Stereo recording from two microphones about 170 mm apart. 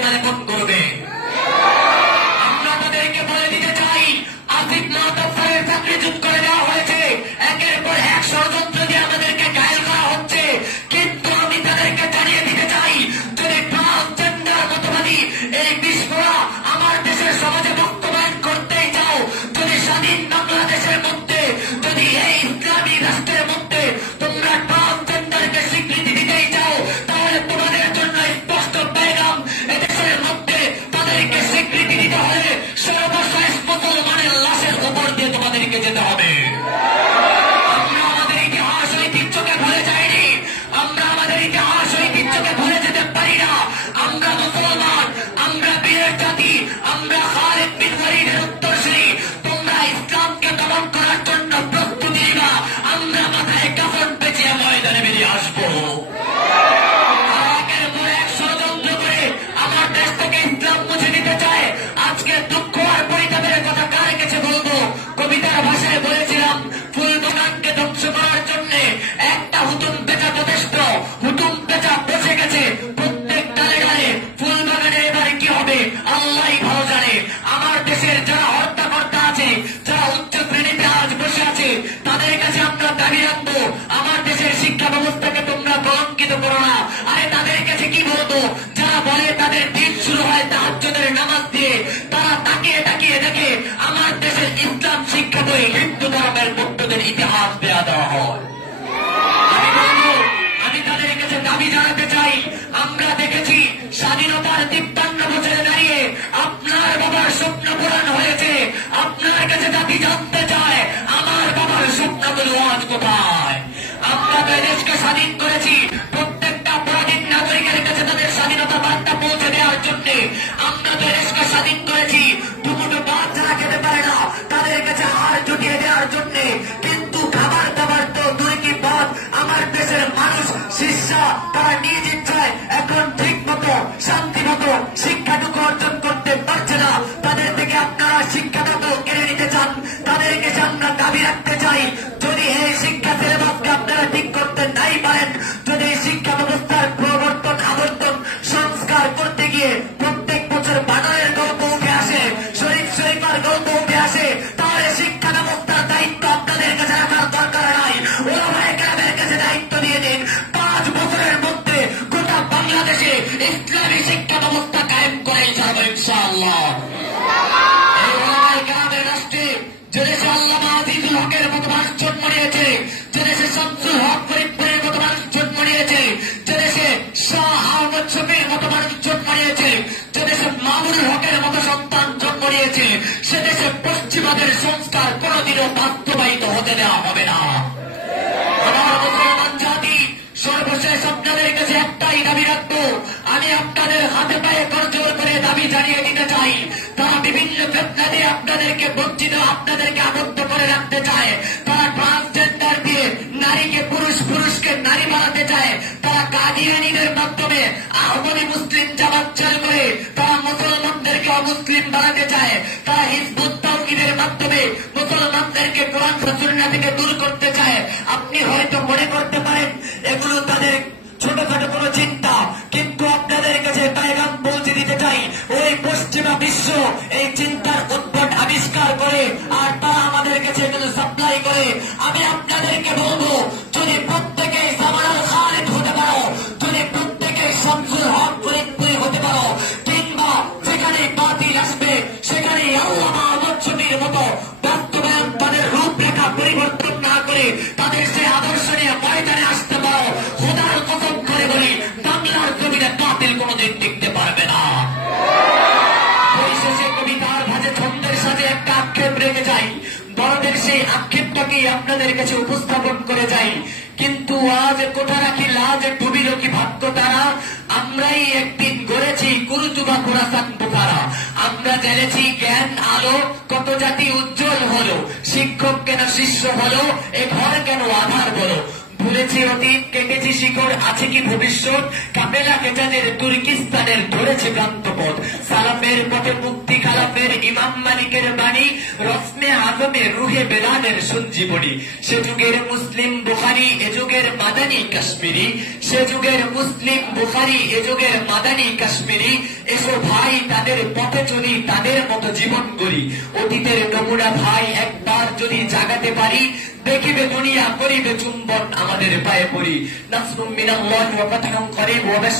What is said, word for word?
এখন করবে। আমরা আপনাদেরকে বলে দিতে চাই, আসিফ মাহতাব স্যারের চাকরিচ্যুত করে দেওয়া হয়েছে, একের পর এক ষড়যন্ত্র দিয়ে আমাদেরকে ঘায়েল করা হচ্ছে। কিন্তু আমি তাদেরকে জানিয়ে দিতে চাই, যদি ট্রান্সজেন্ডার মতবাদী এই বিস্ফোরা আমার দেশের সমাজে বাস্তবায়ন করতেই চাও, যদি স্বাধীন বাংলাদেশের মধ্যে, যদি এই ইসলামী রাষ্ট্রের মধ্যে তোমরা ট্রান্সজেন্ডারকে স্বীকৃতি দিতেই চাও, তাহলে তোমাদের জন্য স্পষ্ট পেগাম, এদেশের মধ্যে তাদেরকে স্বীকৃতি দিতে হলে সর্বশেষ মুসলমানের লাশের উপর দিয়ে তোমাদেরকে যেতে হবে। আমরা আমাদের ইতিহাস ঐতিহ্যকে ভুলে যাইনি, আমরা আমাদের ইতিহাস ঐতিহ্যকে ভুলে যেতে পারি না। আমরা মুসলমান, আমরা বীরের জাতি, আমরা খালিদ বিন ওয়ালিদের উত্তরসূরি। তোমরা ইসলামকে দমন করার জন্য প্রস্তুতি নিবা, আমরা মাথায় কাফন পেঁচিয়ে ময়দানে বেরিয়ে আসবো। একের পর এক ষড়যন্ত্র করে আমার দেশ থেকে ইসলাম মুছে দিতে চায়। আজকে দুঃখ আর পরিতাপের কথা কার কাছে বলবো? কবিতার ভাষায় বলেছিলাম, ফুল দোকানকে ধ্বংস করার জন্য একটা হুতুম পেঁচা যথেষ্ট। হুতুম পেঁচা বসে গেছে প্রত্যেক ডালে ডালে। ফুল বাগানে এবারে কি হবে আল্লাহই ভালো জানে। আমার দেশের যারা হত্যাকর্তা আছে, যারা উচ্চ শ্রেণীতে আজ বসে আছে, তাদের কাছে আমরা দাবি রাখবো, আমার দেশের শিক্ষা ব্যবস্থাকে তোমরা কলঙ্কিত করো না। আরে তাদের কাছে কি বলবো, যারা বলে তাদের দিন শুরু হয় তাহাজ্জুদের নামাজ দিয়ে, তারা তাকিয়ে তাকিয়ে দেখে আমার দেশের ইসলাম শিক্ষা বই হিন্দু ধর্মের মুক্তদের ইতিহাস দেয়া দেওয়া হয়। আমি বলবো, আমি তাদের কাছে দাবি জানাতে চাই, আমরা দেখেছি স্বাধীনতার তিপ্পান্ন বছরে দাঁড়িয়ে আপনার বাবার স্বপ্ন পূরণ হয়েছে। আপনার কাছে জাতি জানতে চায়, আমার বাবার স্বপ্নগুলো আজ কোথায়? আমরা তো দেশকে স্বাধীন করেছি প্রত্যেকটা পরাধীন নাগরিকের কাছে তাদের স্বাধীনতা বার্তা পৌঁছে দেওয়ার জন্য। আমরা তো দেশকে স্বাধীন করেছি দুমুঠো ভাত যারা খেতে পারে না তাদের কাছে হার জুটিয়ে দেওয়ার জন্য। কিন্তু খাবার দাবার তো দুই কি ভাত, আমার দেশের মানুষ শিষ্যা তারা নিজ ইচ্ছায় এখন ঠিক মতো শান্তি মতো শিক্ষাটুকু অর্জন করতে পারছে না। তাদের থেকে আপনারা শিক্ষাটুকু কেড়ে নিতে চান। তাদের কাছে আমরা দাবি রাখতে চাই, যদি এই শিক্ষা সিলেবাসকে আপনারা ঠিক করতে নাই পারেন, যদি এই শিক্ষা ব্যবস্থার প্রবর্তন আবর্তন সংস্কার করতে গিয়ে প্রত্যেক বছর বানরের গল্প উঠে আসে, শরীফ শরীফার গল্প উঠে আসে, তাহলে শিক্ষা ব্যবস্থার দায়িত্ব আপনাদের কাছে রাখার দরকার নাই। ওলামায়ে কেরামের কাছে দায়িত্ব দিয়ে দিন। পাঁচ বছরের মধ্যে গোটা বাংলাদেশে ইসলামী শিক্ষা ব্যবস্থা কায়েম করে ইনশাআল্লাহ। এই গ্রামের রাষ্ট্রে যে দেশে আল্লামা আজিজুল হকের মতো মানুষ জন্ম নিয়েছে, যে দেশে শামসুল হক ফরিদপুরের মতো মানুষ জন্ম নিয়েছে, যে দেশে শাহ আহমদ শফির মতো মানুষ জন্ম নিয়েছে, যে দেশে মামুনুল হকের মতো সন্তান জন্ম নিয়েছে, সে দেশে পশ্চিমাদের সংস্কার কোনদিনও বাস্তবায়িত হতে দেওয়া হবে না। আমার মুসলমান জাতি সর্বশেষ আপনাদের কাছে একটাই দাবি রাখবো, আমি আপনাদের হাতে পায়ে করজোর করে দাবি জানিয়ে দিতে চাই। তারা বিভিন্ন ফেতনা দিয়ে আপনাদেরকে বঞ্চিত, আপনাদেরকে আবদ্ধ করে রাখতে চায়, তারা ট্রান্সজেন্ডার দিয়ে নারীকে পুরুষ, পুরুষকে নারী বানাতে চায়, তারা কাদিয়ানীদের মাধ্যমে আহমদি মুসলিম জামাত চালু করে তারা মুসলমানদেরকে অমুসলিম বানাতে চায়, তারা হিজবুত তাওহীদের মাধ্যমে মুসলমানদেরকে কোরআন সুন্নাহ থেকে দূর করতে চায়। আপনি হয়তো মনে করতে পারেন এগুলো তাদের ছোটখাটো কোনো চিন্তা, কিন্তু আপনাদের কাছে পেগাম পৌঁছে দিতে চাই, ওই পশ্চিমা বিশ্ব এই চিন্তার উদ্ভট আবিষ্কার করে আর তারা আমাদের কাছে এগুলো সাপ্লাই করে। আমি আপনাদেরকে বলবো, যদি প্রত্যেকে জামাল খালেদ হতে পারো, যদি প্রত্যেকে শামসুল হক ফরিদপুরি হতে পারো, কিংবা যেখানে বাতিল আসবে সেখানে আল্লামা আহমদ শফির মতো বাস্তবায়ন তাদের রূপরেখা পরিবর্তন না করে তাদের সে আদর্শ নিয়ে ময়দানে আসতে পারো, খোদার কসম করে বলি বাংলার জমিনে বাতিল কোনদিন টিকতে পারবে না। পরিশেষে কবিতার ভাজে ছন্দের সাথে একটা আক্ষেপ রেখে যাই, বড়দের সেই আক্ষেপটাকে আপনাদের কাছে উপস্থাপন করে যাই। কিন্তু আজ কোথা রাখি লাজ ডুবিল কি ভাগ্য তারা, আমরাই একদিন গড়েছি কুরুতুবা খোরাসান বুখারা। আমরা জেনেছি জ্ঞান আলো, কত জাতি উজ্জ্বল হলো, শিক্ষক কেন শিষ্য হলো, এ ঘর কেন আধার বলো। ভুলেছি অতীত, কেটেছি শিকড়, আছে কি ভবিষ্যৎ, কাপেলা কেজাদের তুর্কিস্তানের ধরেছে ভ্রান্তপথ। সালাফের পথে মুক্তি খালাফের ইমাম মালিকের বাণী, রসনে আজমের রুহে বেলালের সঞ্জীবনী। সে যুগের মুসলিম বুখারী, এ যুগের মাদানী কাশ্মীরি, সে যুগের মুসলিম বুখারী, এ যুগের মাদানী কাশ্মীরি। এসো ভাই তাদের পথে চলি, তাদের মতো জীবন গড়ি। অতীতের নমুনা ভাই একবার যদি জাগাতে পারি, দেখিবে দুনিয়া করিবে চুম্বন আমাদের পায়ে পড়ি। নাসরুম মিনাল্লাহি ওয়া ফাতহুন করিব।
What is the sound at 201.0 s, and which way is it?
Music, 60° left (ahead or behind).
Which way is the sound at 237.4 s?
30° left (ahead or behind).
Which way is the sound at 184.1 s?
60° left (ahead or behind).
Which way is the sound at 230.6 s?
35° left (ahead or behind).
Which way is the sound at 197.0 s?
60° left (ahead or behind).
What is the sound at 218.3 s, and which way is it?
Speech, 55° left (ahead or behind).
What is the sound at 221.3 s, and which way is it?
Music, 45° left (ahead or behind).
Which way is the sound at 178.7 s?
60° left (ahead or behind).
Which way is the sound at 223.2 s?
40° left (ahead or behind).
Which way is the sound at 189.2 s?
60° left (ahead or behind).